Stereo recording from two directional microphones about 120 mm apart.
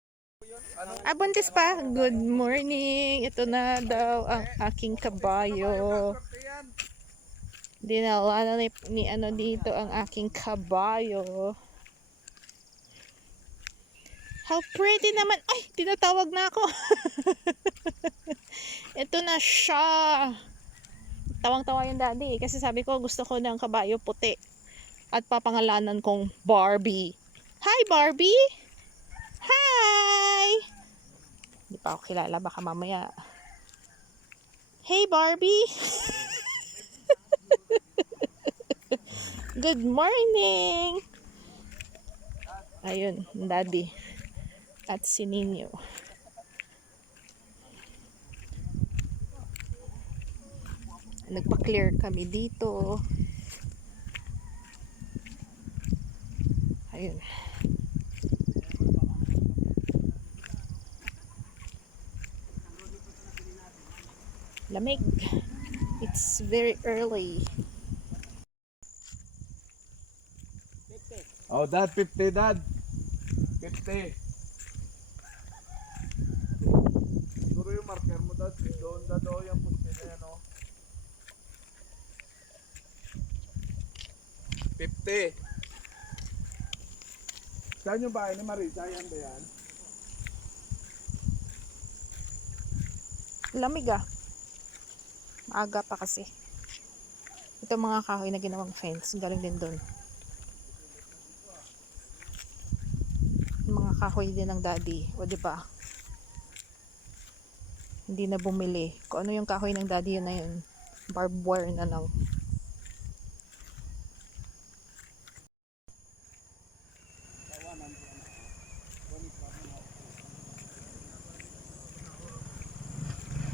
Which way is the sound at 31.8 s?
30° right (ahead or behind).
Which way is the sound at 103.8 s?
20° right (ahead or behind).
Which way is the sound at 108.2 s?
25° right (ahead or behind).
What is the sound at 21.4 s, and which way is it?
A woman's voice, 35° right (ahead or behind).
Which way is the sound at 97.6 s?
30° right (ahead or behind).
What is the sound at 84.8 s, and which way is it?
Speech, 20° right (ahead or behind).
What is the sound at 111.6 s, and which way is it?
Speech, 30° right (ahead or behind).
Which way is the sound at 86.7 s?
70° left (ahead or behind).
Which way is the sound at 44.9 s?
40° right (ahead or behind).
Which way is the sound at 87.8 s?
10° right (ahead or behind).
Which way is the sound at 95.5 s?
25° right (ahead or behind).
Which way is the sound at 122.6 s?
Centre (ahead or behind).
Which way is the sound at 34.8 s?
40° right (ahead or behind).